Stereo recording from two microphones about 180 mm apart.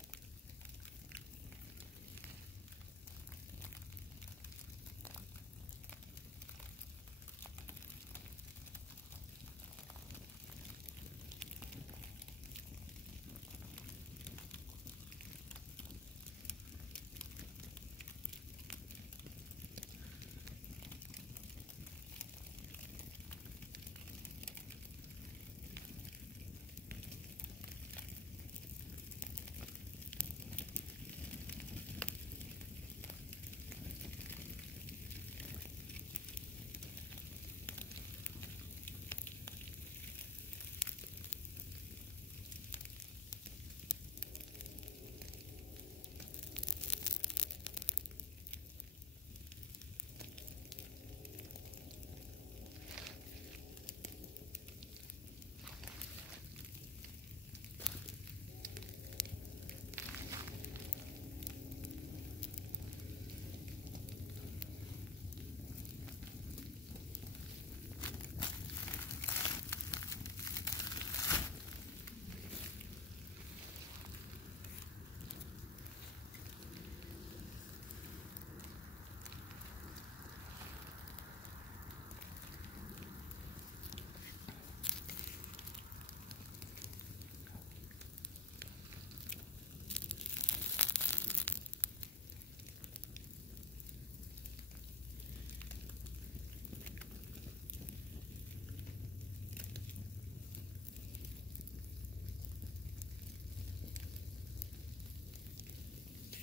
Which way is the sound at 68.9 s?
10° left (ahead or behind).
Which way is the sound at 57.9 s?
Centre (ahead or behind).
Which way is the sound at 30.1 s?
10° left (ahead or behind).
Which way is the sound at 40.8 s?
5° left (ahead or behind).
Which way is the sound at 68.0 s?
25° left (ahead or behind).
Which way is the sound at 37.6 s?
10° left (ahead or behind).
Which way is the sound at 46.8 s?
30° left (ahead or behind).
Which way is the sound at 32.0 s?
5° left (ahead or behind).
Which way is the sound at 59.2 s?
5° left (ahead or behind).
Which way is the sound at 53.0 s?
5° right (ahead or behind).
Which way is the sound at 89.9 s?
5° left (ahead or behind).